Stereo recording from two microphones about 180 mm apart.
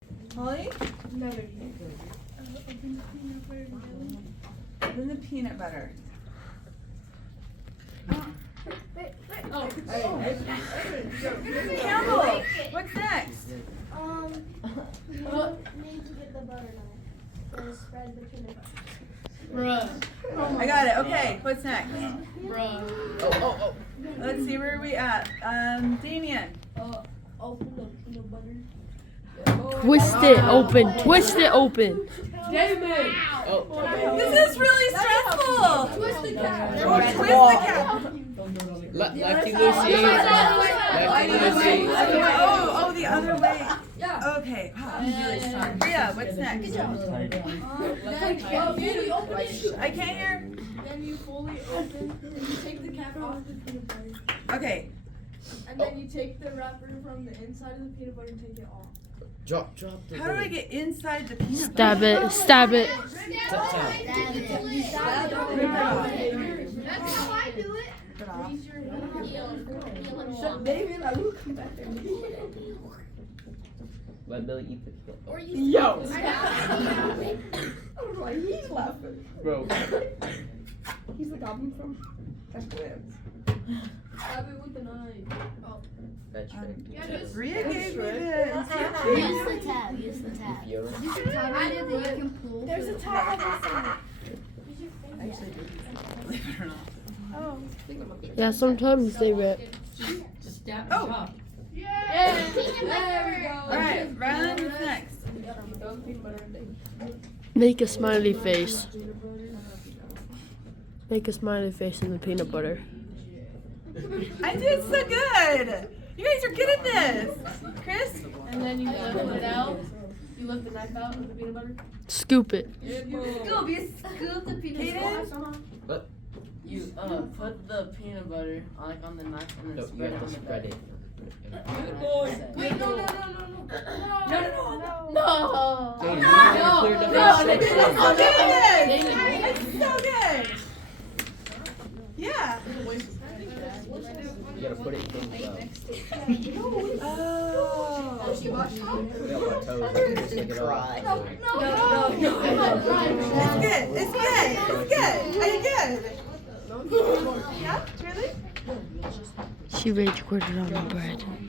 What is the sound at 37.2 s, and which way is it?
Speech, 5° right (ahead or behind).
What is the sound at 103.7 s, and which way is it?
A woman's voice, 10° left (ahead or behind).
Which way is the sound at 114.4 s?
5° left (ahead or behind).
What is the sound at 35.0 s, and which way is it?
Speech, 5° left (ahead or behind).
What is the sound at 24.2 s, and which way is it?
Speech, 10° left (ahead or behind).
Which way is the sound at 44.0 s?
Centre (ahead or behind).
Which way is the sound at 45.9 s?
Centre (ahead or behind).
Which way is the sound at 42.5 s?
Centre (ahead or behind).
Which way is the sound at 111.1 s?
15° left (ahead or behind).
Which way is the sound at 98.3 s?
15° left (ahead or behind).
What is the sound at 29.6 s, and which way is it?
Speech, 20° left (ahead or behind).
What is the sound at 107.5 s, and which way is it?
A woman's voice, centre (ahead or behind).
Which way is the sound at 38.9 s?
45° right (ahead or behind).